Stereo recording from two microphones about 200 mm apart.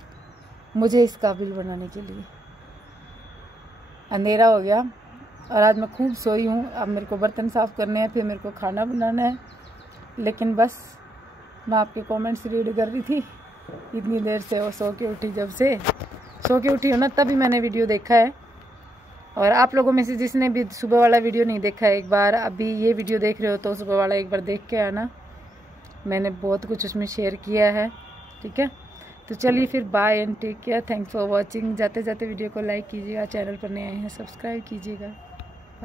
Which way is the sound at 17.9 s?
15° right (ahead or behind).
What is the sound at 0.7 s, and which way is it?
A woman's voice, 20° right (ahead or behind).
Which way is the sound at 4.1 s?
20° right (ahead or behind).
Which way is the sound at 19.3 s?
15° right (ahead or behind).